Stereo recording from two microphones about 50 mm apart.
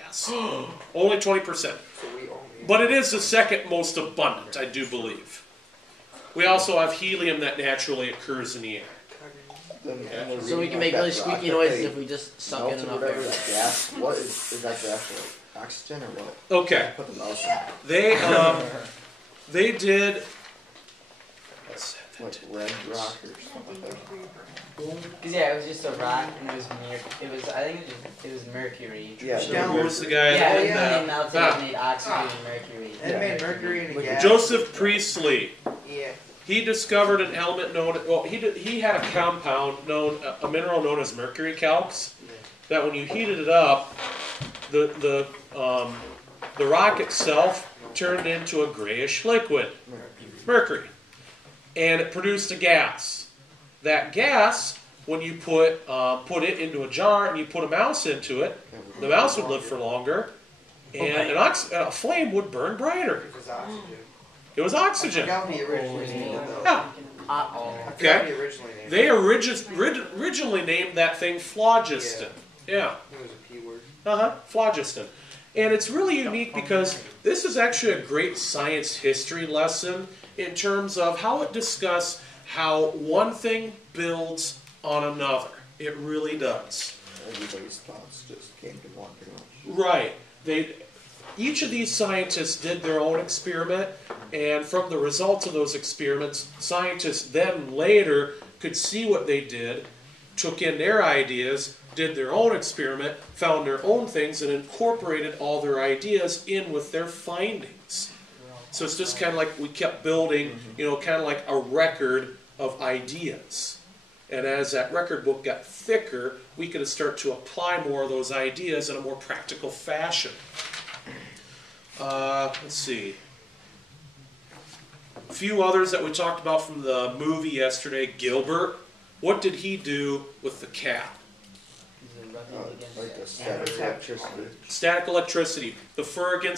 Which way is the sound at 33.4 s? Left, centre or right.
Centre.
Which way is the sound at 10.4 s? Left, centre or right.
Centre.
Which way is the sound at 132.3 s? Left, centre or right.
Right.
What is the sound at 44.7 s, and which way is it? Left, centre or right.
Speech, centre.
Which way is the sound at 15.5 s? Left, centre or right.
Right.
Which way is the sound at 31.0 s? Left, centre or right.
Right.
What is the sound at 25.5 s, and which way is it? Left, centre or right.
Speech, right.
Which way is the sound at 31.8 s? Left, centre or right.
Right.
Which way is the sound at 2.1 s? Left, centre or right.
Centre.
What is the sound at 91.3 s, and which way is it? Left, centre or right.
Speech, centre.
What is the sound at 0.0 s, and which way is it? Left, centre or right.
Speech, centre.